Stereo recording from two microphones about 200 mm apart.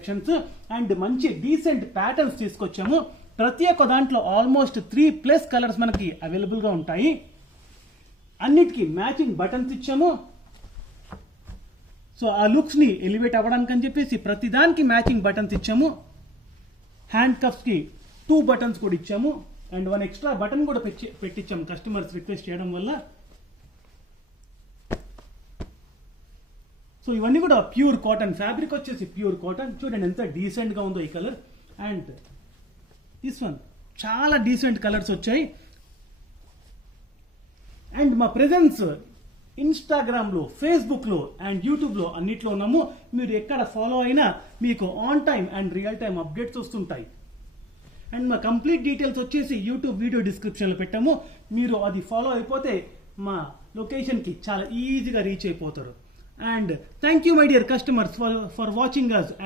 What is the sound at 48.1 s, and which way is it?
Speech, 45° right (ahead or behind).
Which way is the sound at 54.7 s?
40° right (ahead or behind).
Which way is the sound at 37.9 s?
50° right (ahead or behind).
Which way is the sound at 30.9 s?
30° right (ahead or behind).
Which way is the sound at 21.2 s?
40° right (ahead or behind).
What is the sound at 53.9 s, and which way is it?
Speech, 10° right (ahead or behind).